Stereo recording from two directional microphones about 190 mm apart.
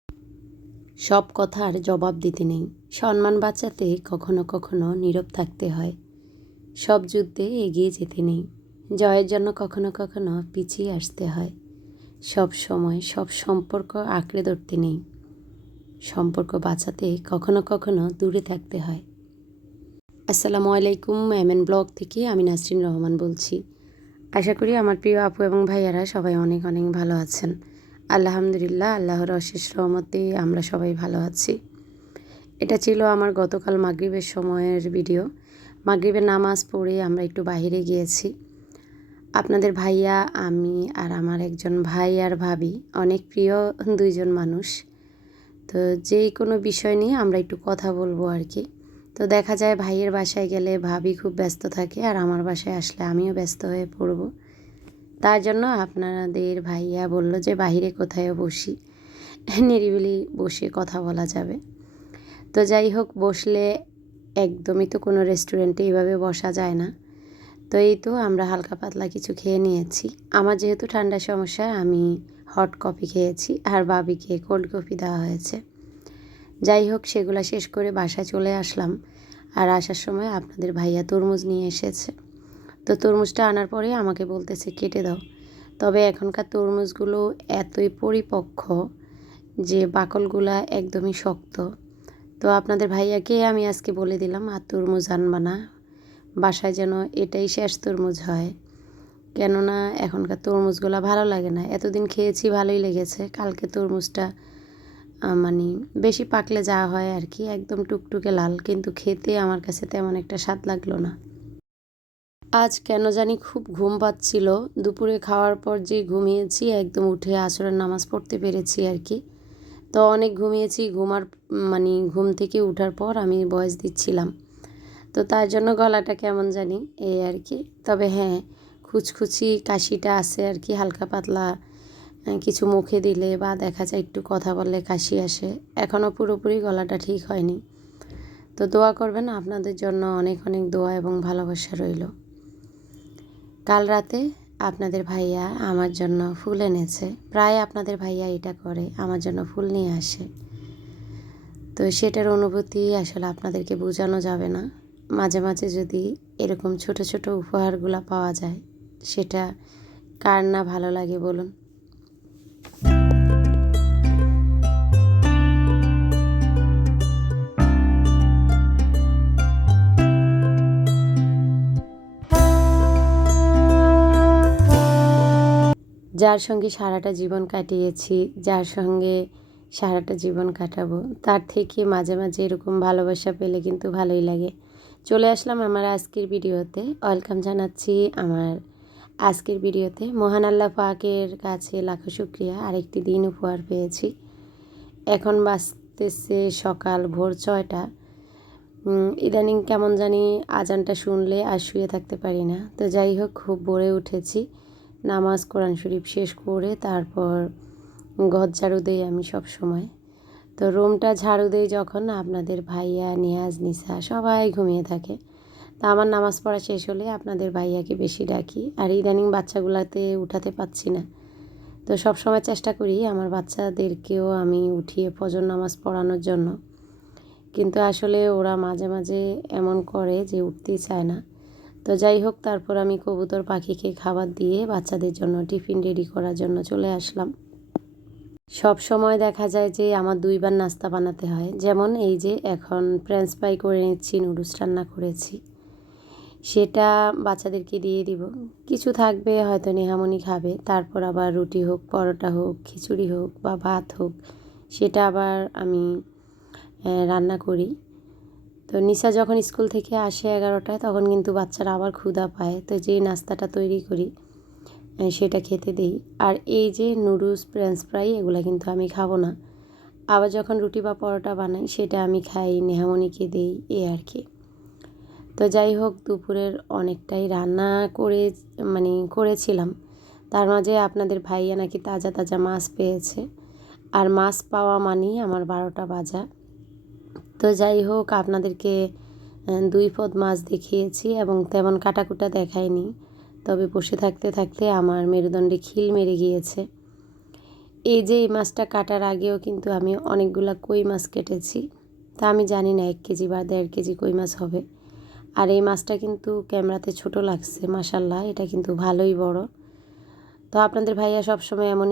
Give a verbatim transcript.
সব কথার জবাব দিতে নেই, সম্মান বাঁচাতে কখনো কখনো নীরব থাকতে হয়। সব যুদ্ধে এগিয়ে যেতে নেই, জয়ের জন্য কখনো কখনো পিছিয়ে আসতে হয়। সব সময় সব সম্পর্ক আঁকড়ে ধরতে নেই, সম্পর্ক বাঁচাতে কখনো কখনো দূরে থাকতে হয়। আসসালামু আলাইকুম, এমএন ব্লগ থেকে আমি নাসরিন রহমান বলছি। আশা করি আমার প্রিয় আপু এবং ভাইয়ারা সবাই অনেক অনেক ভালো আছেন। আলহামদুলিল্লাহ, আল্লাহর অশেষ রহমতে আমরা সবাই ভালো আছি। এটা ছিল আমার গতকাল মাগরিবের সময়ের ভিডিও। মাগরিবের নামাজ পড়ে আমরা একটু বাইরে গিয়েছি। আপনাদের ভাইয়া, আমি আর আমার একজন ভাই আর ভাবি, অনেক প্রিয় দুইজন মানুষ। তো যেই কোনো বিষয় নিয়ে আমরা একটু কথা বলবো আর কি। তো দেখা যায় ভাইয়ের বাসায় গেলে ভাবি খুব ব্যস্ত থাকে, আর আমার বাসায় আসলে আমিও ব্যস্ত হয়ে পড়ব। তার জন্য আপনাদের ভাইয়া বলল যে বাইরে কোথায় বসি, নিরিবিলি বসে কথা বলা যাবে। তো যাই হোক, বসলে একদমই তো কোনো রেস্টুরেন্টে এইভাবে বসা যায় না। তো এই তো আমরা হালকা পাতলা কিছু খেয়ে নিয়েছি। আমার যেহেতু ঠান্ডার সমস্যা, আমি হট কফি খেয়েছি, আর ভাবিকে কোল্ড কফি দেওয়া হয়েছে। যাই হোক, সেগুলো শেষ করে বাসায় চলে আসলাম। আর আসার সময় আপনাদের ভাইয়া তরমুজ নিয়ে এসেছে। তো তরমুজটা আনার পরে আমাকে বলতেছে কেটে দাও। তবে এখনকার তরমুজগুলো এতই পরিপক্ক যে বাকলগুলা একদমই শক্ত। তো আপনাদের ভাইয়াকে আমি আজকে বলে দিলাম, আর তরমুজ আনবা না, বাসায় যেন এটাই শেষ তরমুজ হয়। কেননা এখনকার তরমুজগুলা ভালো লাগে না। এতদিন খেয়েছি, ভালোই লেগেছে। কালকে তরমুজটা মানে বেশি পাকলে যা হয় আর কি, একদম টুকটুকে লাল, কিন্তু খেতে আমার কাছে তেমন একটা স্বাদ লাগলো না। আজ কেন জানি খুব ঘুম পাচ্ছিল। দুপুরে খাওয়ার পর যে ঘুমিয়েছি, একদম উঠে আসরের নামাজ পড়তে পেরেছি আর কি। তো অনেক ঘুমিয়েছি। ঘুমার মানে ঘুম থেকে উঠার পর আমি ভয়েস দিচ্ছিলাম, তো তার জন্য গলাটা কেমন জানি এই আর কি। তবে হ্যাঁ, খুচখুচি কাশিটা আছে আর কি, হালকা পাতলা কিছু মুখে দিলে বা দেখা যায় একটু কথা বললে কাশি আসে। এখনও পুরোপুরি গলাটা ঠিক হয়নি। তো দোয়া করবেন, আপনাদের জন্য অনেক অনেক দোয়া এবং ভালোবাসা রইল। কাল রাতে আপনাদের ভাইয়া আমার জন্য ফুল এনেছে। প্রায় আপনাদের ভাইয়া এটা করে, আমার জন্য ফুল নিয়ে আসে। তো সেটার অনুভূতি আসলে আপনাদেরকে বোঝানো যাবে না। মাঝে মাঝে যদি এরকম ছোট ছোট উপহারগুলো পাওয়া যায়, সেটা কার না ভালো লাগে বলুন। যার সঙ্গে সারাটা জীবন কাটিয়েছি, যার সঙ্গে সারাটা জীবন কাটাবো, তার থেকে মাঝে মাঝে এরকম ভালোবাসা পেলে কিন্তু ভালোই লাগে। চলে আসলাম আমার আজকের ভিডিওতে, ওয়েলকাম জানাচ্ছি আমার আজকের ভিডিওতে। মহান আল্লাহ পাকের কাছে লাখো শুকরিয়া, আরেকটি দিন উপহার পেয়েছি। এখন বাজতেছে সকাল ভোর ছয়টা। ইদানিং কেমন জানি আজানটা শুনলে আর শুয়ে থাকতে পারি না। তো যাই হোক, খুব ভোরে উঠেছি, নামাজ কোরআন শরীফ শেষ করে তারপর ঘর ঝাড়ু দেই আমি সব সময়। তো রুমটা ঝাড়ু দেই যখন আপনাদের ভাইয়া, নিয়াজ, নিসা সবাই ঘুমিয়ে থাকে। তা আমার নামাজ পড়া শেষ হলে আপনাদের ভাইয়াকে বেশি ডাকি, আর ইদানিং বাচ্চাগুলাতে উঠাতে পাচ্ছি না। তো সব সময় চেষ্টা করি আমার বাচ্চাদেরকেও আমি উঠিয়ে ফজর নামাজ পড়ানোর জন্য, কিন্তু আসলে ওরা মাঝে মাঝে এমন করে যে উঠতেই চায় না। তো যাই হোক, তারপর আমি কবুতর পাখিকে খাবার দিয়ে বাচ্চাদের জন্য টিফিন রেডি করার জন্য চলে আসলাম। সব সময় দেখা যায় যে আমার দুইবার নাস্তা বানাতে হয়। যেমন এই যে এখন ফ্রেঞ্চ ফ্রাই করে নিচ্ছি, নুডলস রান্না করেছি, সেটা বাচ্চাদেরকে দিয়ে দিব। কিছু থাকবে হয়তো নেহামনি খাবে, তারপর আবার রুটি হোক, পরোটা হোক, খিচুড়ি হোক বা ভাত হোক, সেটা আবার আমি রান্না করি। তো নিশা যখন স্কুল থেকে আসে এগারোটায়, তখন কিন্তু বাচ্চারা আবার ক্ষুধা পায়। তো যে নাস্তাটা তৈরি করি সেটা খেতে দেই। আর এই যে নুডলস, ফ্রেঞ্চ ফ্রাই এগুলো কিন্তু আমি খাবো না। আবার যখন রুটি বা পরোটা বানাই সেটা আমি খাই, নেহামনিকে দেই, এই আর কি। তো যাই হোক, দুপুরের অনেকটাই রান্না করে মানে করেছিলাম। তার মাঝে আপনাদের ভাইয়া নাকি তাজা তাজা মাছ পেয়েছে, আর মাছ পাওয়া মানেই আমার বারোটা বাজা। তো যাই হোক, আপনাদেরকে দুই পদ মাছ দেখিয়েছি এবং তেমন কাটাকুটা দেখায়নি। তবে বসে থাকতে থাকতে আমার মেরুদণ্ডে খিল মেরে গিয়েছে। এই যে এই মাছটা কাটার আগেও কিন্তু আমি অনেকগুলা কই মাছ কেটেছি। তা আমি জানি না এক কেজি বা দেড় কেজি কই মাছ হবে। আর এই মাছটা কিন্তু ক্যামেরাতে ছোট লাগছে, মাশাল্লাহ এটা কিন্তু ভালোই বড়। তো আপনাদের ভাইয়া সবসময় এমন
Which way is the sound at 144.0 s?
25° right (ahead or behind).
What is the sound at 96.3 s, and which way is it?
A woman's voice, 25° right (ahead or behind).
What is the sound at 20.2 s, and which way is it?
Speech, 30° right (ahead or behind).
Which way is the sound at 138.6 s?
20° right (ahead or behind).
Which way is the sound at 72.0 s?
20° right (ahead or behind).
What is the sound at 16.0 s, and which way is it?
Speech, 20° right (ahead or behind).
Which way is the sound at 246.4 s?
25° right (ahead or behind).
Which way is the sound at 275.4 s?
25° right (ahead or behind).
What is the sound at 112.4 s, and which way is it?
A woman's voice, 35° right (ahead or behind).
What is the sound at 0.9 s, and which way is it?
Speech, 25° right (ahead or behind).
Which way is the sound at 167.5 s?
Centre (ahead or behind).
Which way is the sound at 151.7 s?
25° right (ahead or behind).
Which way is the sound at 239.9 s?
25° right (ahead or behind).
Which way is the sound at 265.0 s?
25° right (ahead or behind).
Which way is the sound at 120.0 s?
25° right (ahead or behind).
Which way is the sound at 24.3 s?
20° right (ahead or behind).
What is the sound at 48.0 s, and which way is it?
A woman's voice, 20° right (ahead or behind).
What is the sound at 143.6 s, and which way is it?
A woman's voice, 25° right (ahead or behind).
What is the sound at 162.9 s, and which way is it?
Music, centre (ahead or behind).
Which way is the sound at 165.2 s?
Centre (ahead or behind).